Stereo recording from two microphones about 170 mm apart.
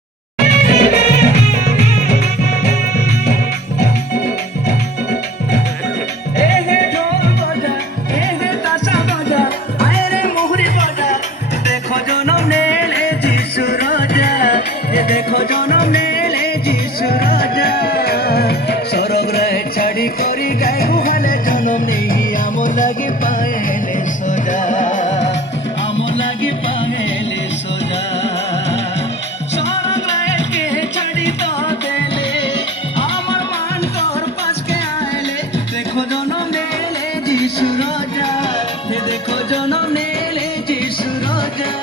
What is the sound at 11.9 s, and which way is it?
Music, 65° left (ahead or behind).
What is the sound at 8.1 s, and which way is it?
Music, 90° left.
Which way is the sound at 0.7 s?
75° left (ahead or behind).